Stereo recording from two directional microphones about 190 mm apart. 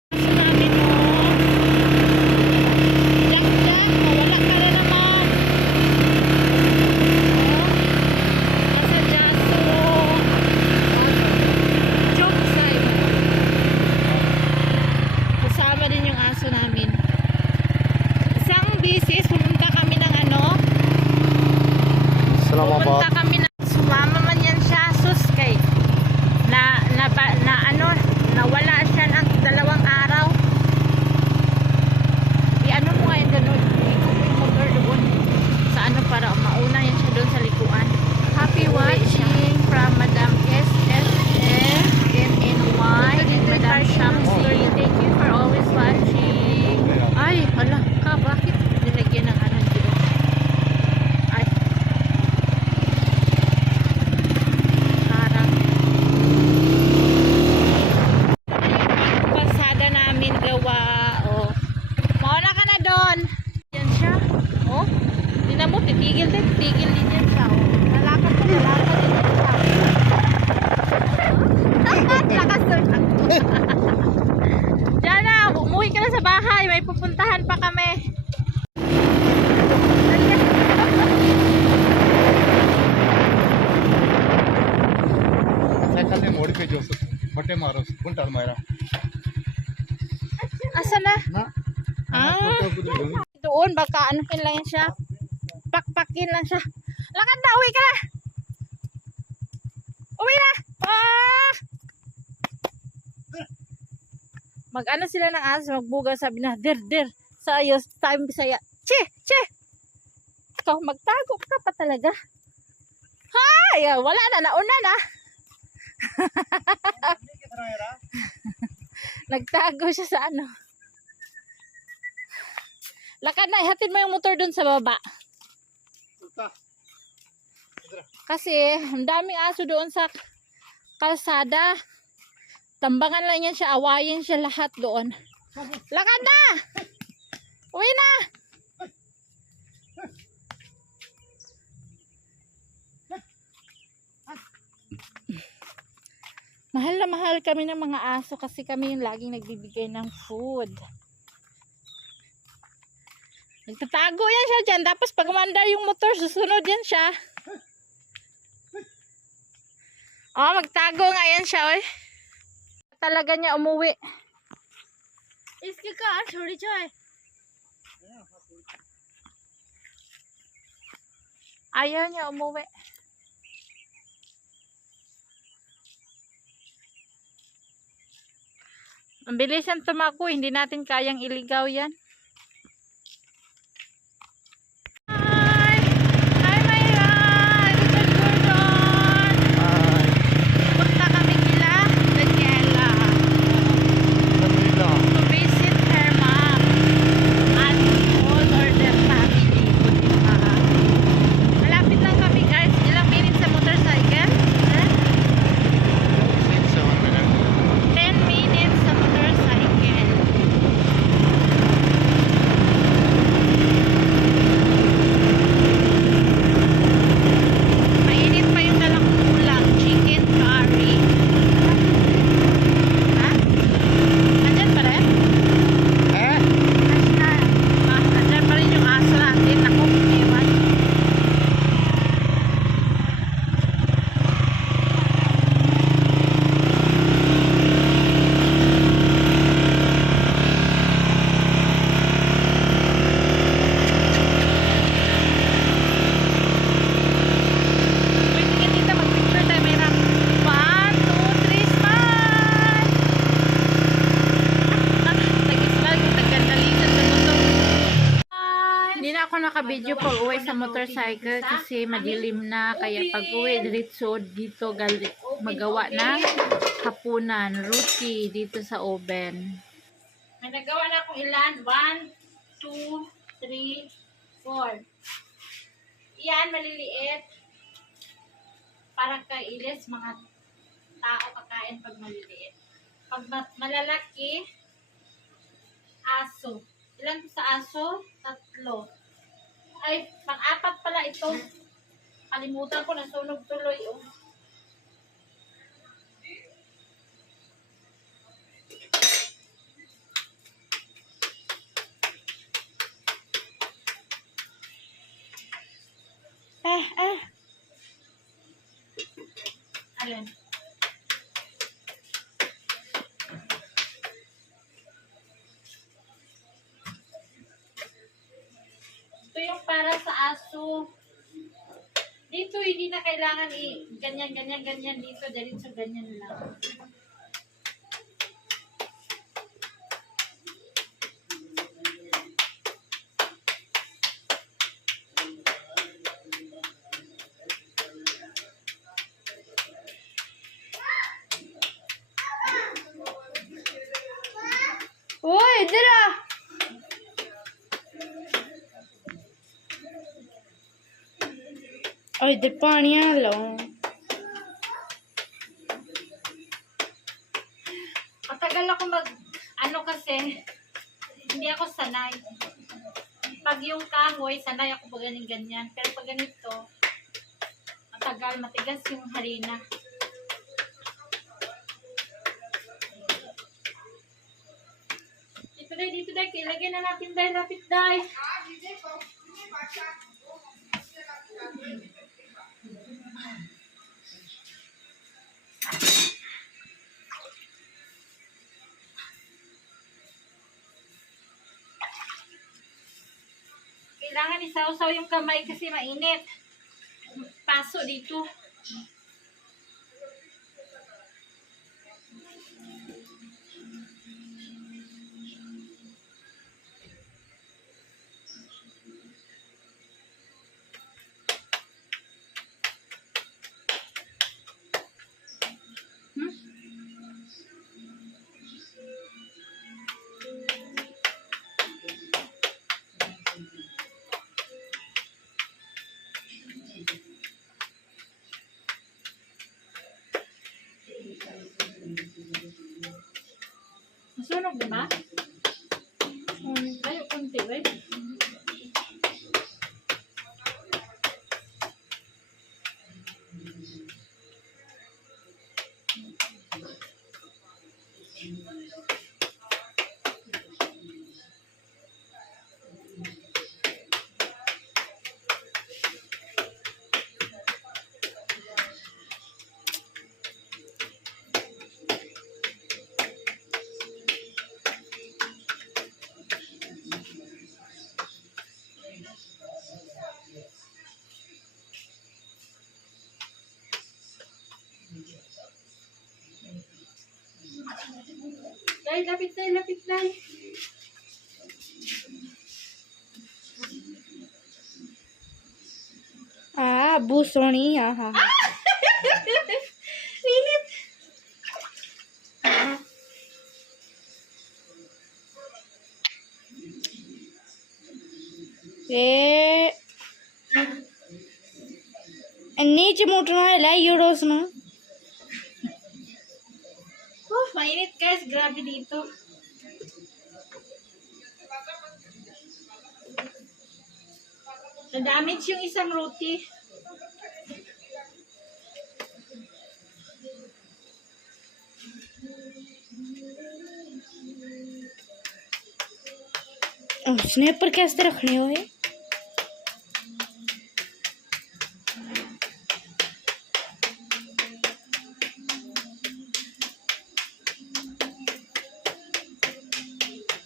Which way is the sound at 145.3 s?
35° right (ahead or behind).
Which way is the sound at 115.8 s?
10° right (ahead or behind).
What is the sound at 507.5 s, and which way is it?
A woman's voice, 40° left (ahead or behind).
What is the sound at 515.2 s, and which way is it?
A woman's voice, 40° left (ahead or behind).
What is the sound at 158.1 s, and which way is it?
Cricket, 10° left (ahead or behind).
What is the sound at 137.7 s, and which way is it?
A woman's voice, 20° right (ahead or behind).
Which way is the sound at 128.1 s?
15° right (ahead or behind).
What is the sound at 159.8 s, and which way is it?
A woman's voice, 20° right (ahead or behind).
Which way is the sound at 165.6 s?
75° left (ahead or behind).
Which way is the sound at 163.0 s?
20° left (ahead or behind).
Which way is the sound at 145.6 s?
10° right (ahead or behind).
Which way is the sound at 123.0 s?
25° right (ahead or behind).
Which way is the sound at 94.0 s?
15° right (ahead or behind).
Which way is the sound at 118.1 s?
20° right (ahead or behind).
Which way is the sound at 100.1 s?
10° right (ahead or behind).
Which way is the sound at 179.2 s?
10° left (ahead or behind).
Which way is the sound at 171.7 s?
10° left (ahead or behind).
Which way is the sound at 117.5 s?
10° left (ahead or behind).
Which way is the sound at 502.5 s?
35° left (ahead or behind).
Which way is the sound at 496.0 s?
30° left (ahead or behind).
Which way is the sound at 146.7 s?
30° right (ahead or behind).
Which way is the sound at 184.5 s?
5° right (ahead or behind).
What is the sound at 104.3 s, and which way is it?
Speech, 5° right (ahead or behind).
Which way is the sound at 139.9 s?
5° right (ahead or behind).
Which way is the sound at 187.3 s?
5° right (ahead or behind).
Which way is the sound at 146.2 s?
Centre (ahead or behind).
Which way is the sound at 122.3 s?
25° right (ahead or behind).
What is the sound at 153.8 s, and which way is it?
A woman's voice, 35° right (ahead or behind).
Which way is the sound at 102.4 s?
15° right (ahead or behind).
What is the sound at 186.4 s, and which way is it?
Vehicle, centre (ahead or behind).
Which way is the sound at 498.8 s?
35° left (ahead or behind).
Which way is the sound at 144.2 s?
10° right (ahead or behind).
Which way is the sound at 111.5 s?
40° right (ahead or behind).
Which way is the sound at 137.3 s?
10° right (ahead or behind).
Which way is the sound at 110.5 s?
25° right (ahead or behind).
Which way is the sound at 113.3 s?
20° right (ahead or behind).